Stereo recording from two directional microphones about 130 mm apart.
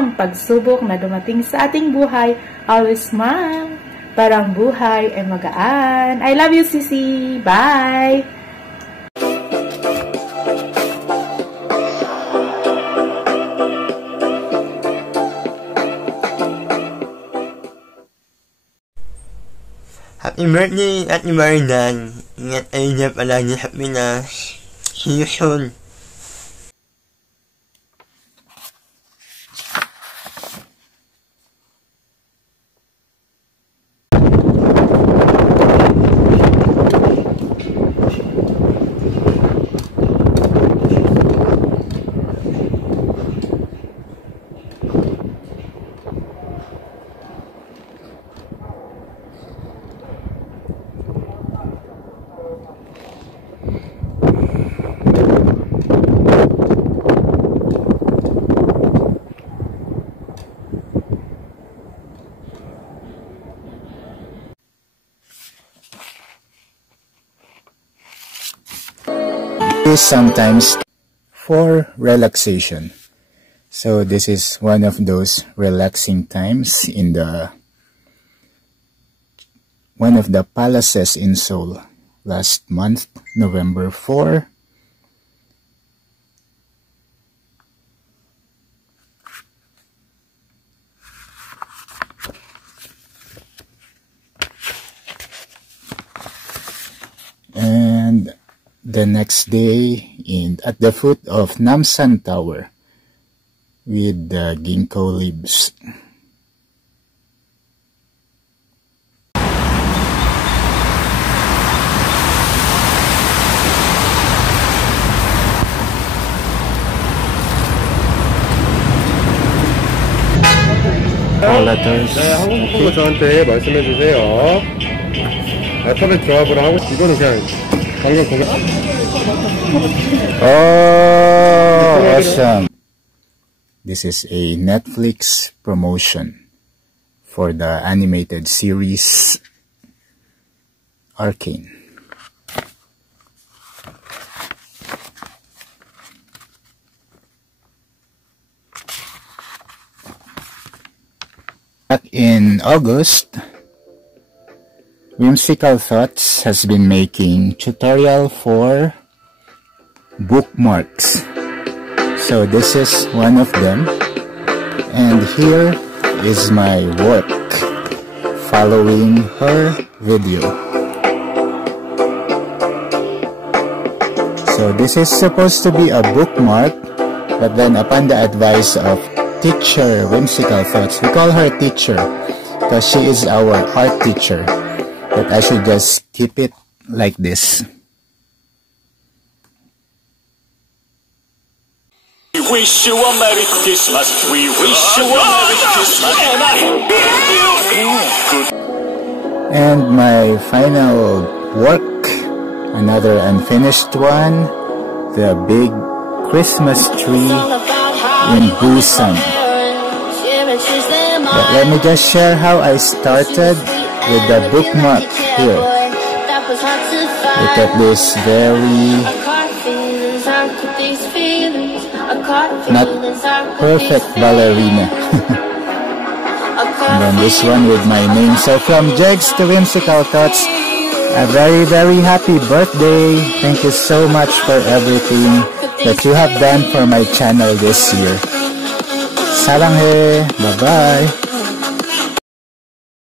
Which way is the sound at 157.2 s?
35° right (ahead or behind).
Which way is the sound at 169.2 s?
10° right (ahead or behind).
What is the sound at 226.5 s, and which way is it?
Music, 20° left (ahead or behind).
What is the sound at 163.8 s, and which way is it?
Music, 5° right (ahead or behind).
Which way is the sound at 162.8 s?
5° right (ahead or behind).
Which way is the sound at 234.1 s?
20° right (ahead or behind).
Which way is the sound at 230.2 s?
15° left (ahead or behind).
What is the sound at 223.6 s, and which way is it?
Speech, 35° right (ahead or behind).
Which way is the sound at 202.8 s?
25° right (ahead or behind).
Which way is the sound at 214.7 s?
25° right (ahead or behind).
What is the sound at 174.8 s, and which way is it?
Speech, 25° right (ahead or behind).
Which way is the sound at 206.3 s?
15° right (ahead or behind).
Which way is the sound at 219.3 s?
10° left (ahead or behind).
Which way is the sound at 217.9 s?
35° right (ahead or behind).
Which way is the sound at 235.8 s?
25° right (ahead or behind).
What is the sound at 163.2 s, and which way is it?
Speech, 25° right (ahead or behind).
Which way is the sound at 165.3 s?
30° right (ahead or behind).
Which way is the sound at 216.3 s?
10° left (ahead or behind).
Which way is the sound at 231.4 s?
15° right (ahead or behind).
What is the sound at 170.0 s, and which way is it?
Speech, 25° right (ahead or behind).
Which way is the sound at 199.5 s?
25° right (ahead or behind).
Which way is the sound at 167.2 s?
10° right (ahead or behind).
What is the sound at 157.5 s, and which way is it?
Speech, 55° right (ahead or behind).